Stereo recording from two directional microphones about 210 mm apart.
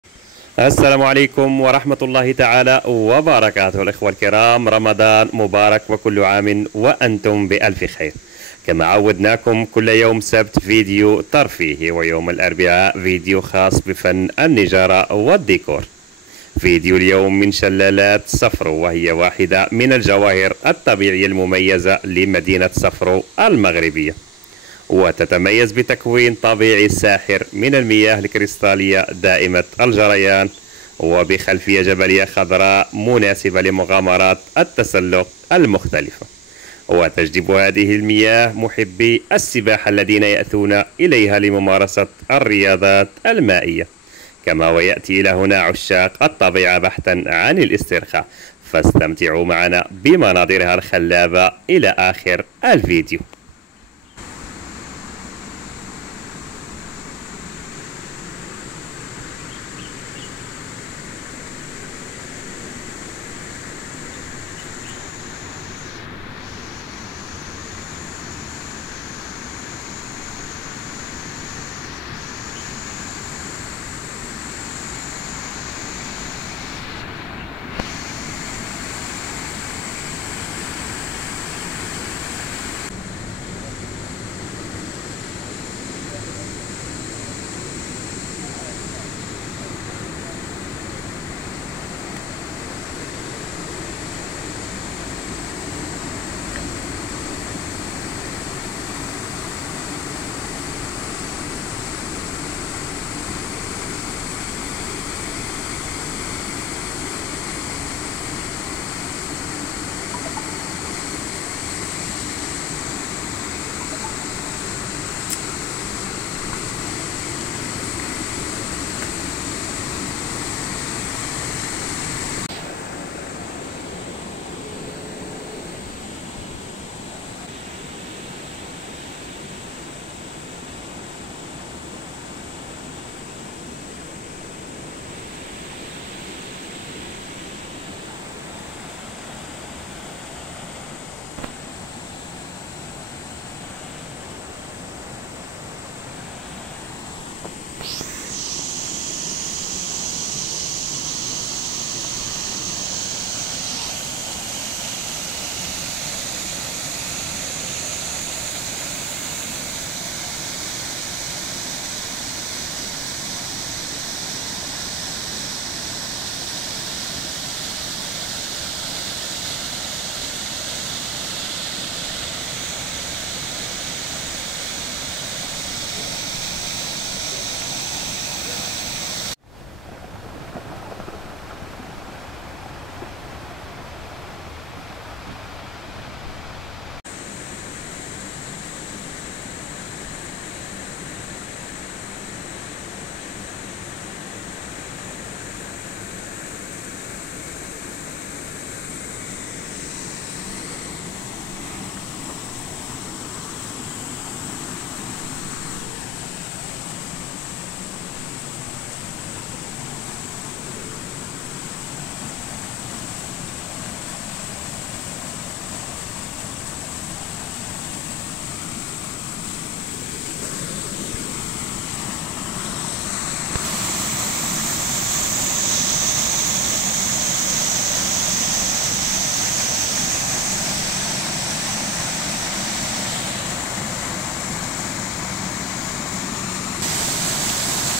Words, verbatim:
السلام عليكم ورحمة الله تعالى وبركاته. الإخوة الكرام، رمضان مبارك وكل عام وأنتم بألف خير. كما عودناكم كل يوم سبت فيديو ترفيهي، ويوم الأربعاء فيديو خاص بفن النجارة والديكور. فيديو اليوم من شلالات صفرو، وهي واحدة من الجواهر الطبيعية المميزة لمدينة صفرو المغربية، وتتميز بتكوين طبيعي ساحر من المياه الكريستالية دائمة الجريان، وبخلفية جبلية خضراء مناسبة لمغامرات التسلق المختلفة. وتجذب هذه المياه محبي السباحة الذين يأتون إليها لممارسة الرياضات المائية، كما ويأتي إلى هنا عشاق الطبيعة بحثا عن الاسترخاء. فاستمتعوا معنا بمناظرها الخلابة إلى آخر الفيديو.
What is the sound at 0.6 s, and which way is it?
Speech, 45° right (ahead or behind).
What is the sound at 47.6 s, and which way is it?
Speech, 50° right (ahead or behind).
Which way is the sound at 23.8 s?
55° right (ahead or behind).